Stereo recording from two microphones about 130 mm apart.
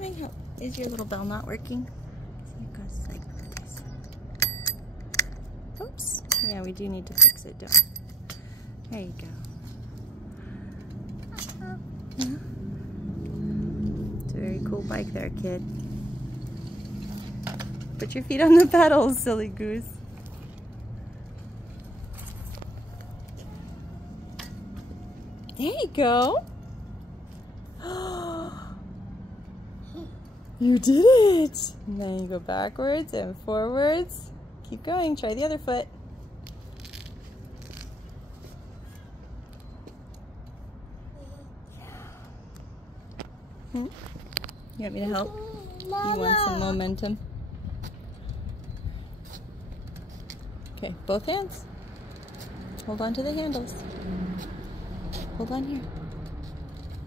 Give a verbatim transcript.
Is your little bell not working? So it goes like this. Oops. Yeah, we do need to fix it, don't we? There you go. Uh-huh. Yeah. It's a very cool bike there, kid. Put your feet on the pedals, silly goose. There you go. You did it! And then you go backwards and forwards. Keep going. Try the other foot. Hmm? You want me to help? Mama. You want some momentum? Okay, both hands. Hold on to the handles. Hold on here.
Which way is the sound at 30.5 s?
35° left (ahead or behind).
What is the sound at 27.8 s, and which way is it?
Gasp, 30° left (ahead or behind).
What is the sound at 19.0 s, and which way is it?
A woman's voice, 5° left (ahead or behind).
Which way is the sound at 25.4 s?
40° left (ahead or behind).